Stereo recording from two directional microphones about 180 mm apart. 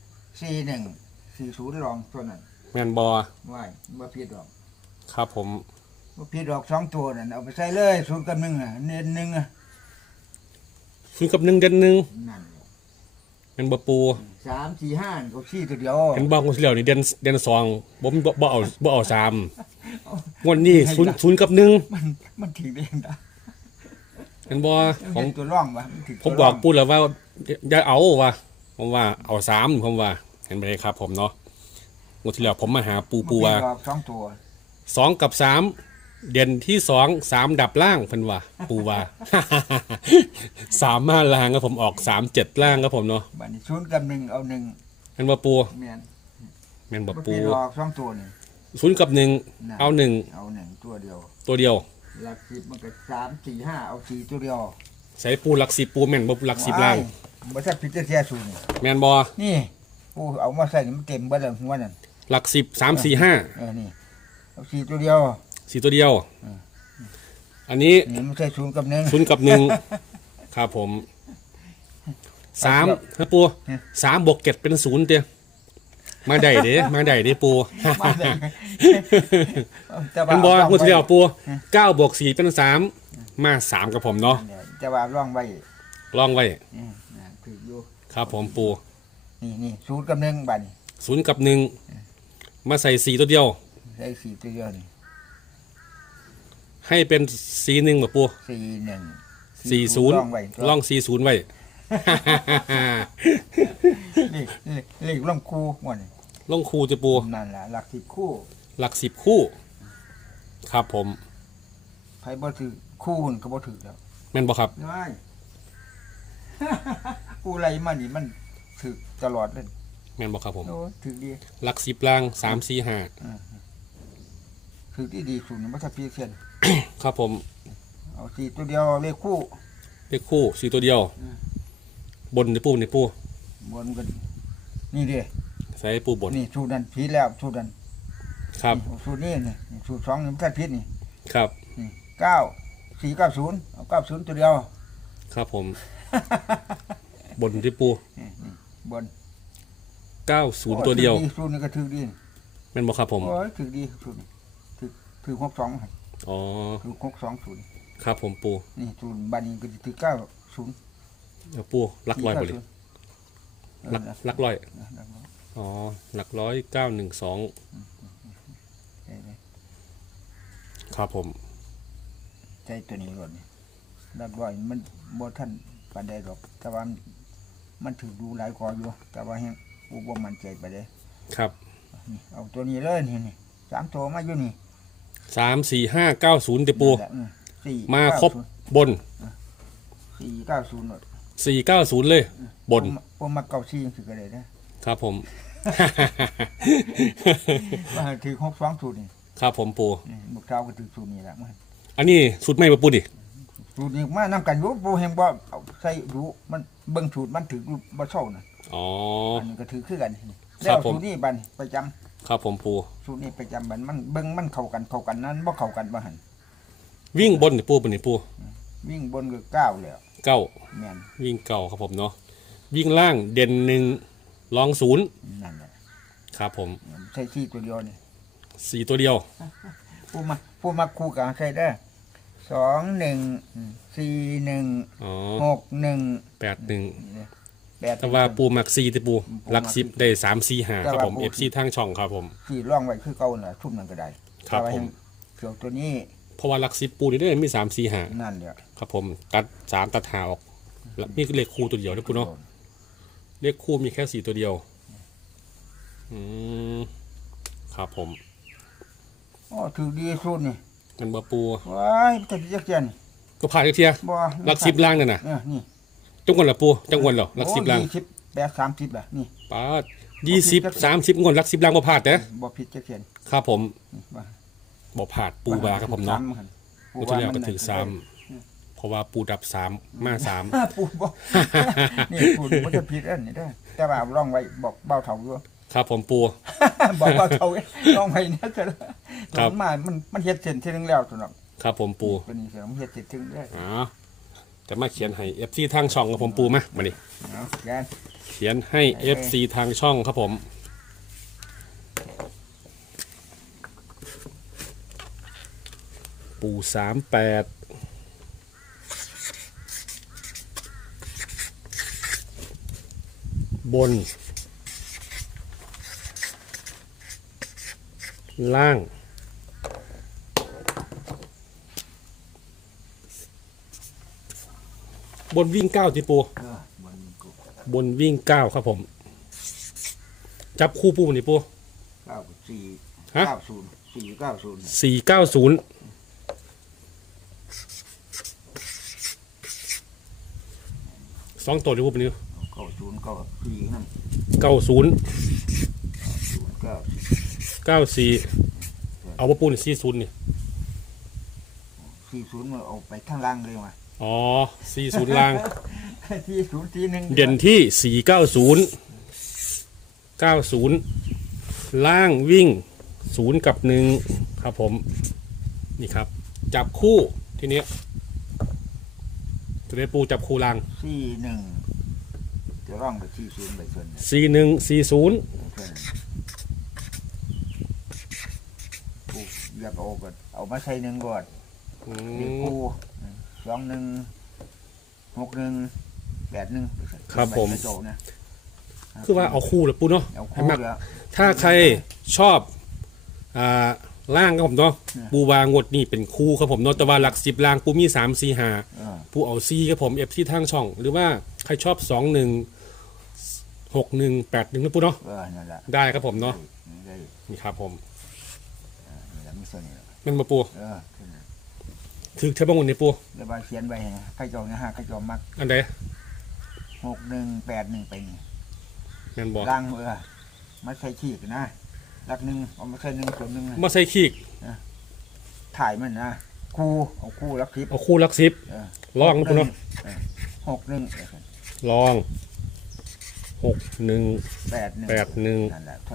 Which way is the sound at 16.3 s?
40° left (ahead or behind).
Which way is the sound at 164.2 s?
50° left (ahead or behind).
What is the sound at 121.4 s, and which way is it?
Speech, 35° left (ahead or behind).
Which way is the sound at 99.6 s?
45° left (ahead or behind).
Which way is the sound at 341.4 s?
50° left (ahead or behind).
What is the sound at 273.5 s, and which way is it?
Speech, 35° left (ahead or behind).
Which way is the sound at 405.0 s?
Centre (ahead or behind).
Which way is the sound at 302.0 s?
Centre (ahead or behind).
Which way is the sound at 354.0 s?
50° left (ahead or behind).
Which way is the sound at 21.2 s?
45° left (ahead or behind).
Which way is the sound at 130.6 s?
45° left (ahead or behind).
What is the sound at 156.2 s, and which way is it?
Speech, 50° left (ahead or behind).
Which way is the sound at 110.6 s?
30° left (ahead or behind).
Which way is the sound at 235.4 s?
Centre (ahead or behind).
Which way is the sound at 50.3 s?
Centre (ahead or behind).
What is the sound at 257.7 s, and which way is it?
Speech, 35° left (ahead or behind).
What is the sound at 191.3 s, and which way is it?
Speech, 40° left (ahead or behind).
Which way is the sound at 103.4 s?
Centre (ahead or behind).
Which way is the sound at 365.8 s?
55° left (ahead or behind).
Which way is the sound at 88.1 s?
40° left (ahead or behind).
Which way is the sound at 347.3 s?
55° left (ahead or behind).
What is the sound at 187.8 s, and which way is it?
Speech, 45° left (ahead or behind).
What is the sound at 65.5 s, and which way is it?
Speech, 45° left (ahead or behind).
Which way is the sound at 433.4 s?
45° left (ahead or behind).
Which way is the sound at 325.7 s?
40° left (ahead or behind).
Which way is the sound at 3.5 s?
Centre (ahead or behind).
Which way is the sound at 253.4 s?
40° left (ahead or behind).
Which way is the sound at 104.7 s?
Centre (ahead or behind).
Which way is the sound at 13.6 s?
45° left (ahead or behind).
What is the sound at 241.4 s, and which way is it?
Speech, 40° left (ahead or behind).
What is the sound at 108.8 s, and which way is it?
Speech, 35° left (ahead or behind).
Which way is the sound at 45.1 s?
45° left (ahead or behind).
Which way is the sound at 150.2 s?
55° left (ahead or behind).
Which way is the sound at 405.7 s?
50° left (ahead or behind).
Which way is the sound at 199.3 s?
40° left (ahead or behind).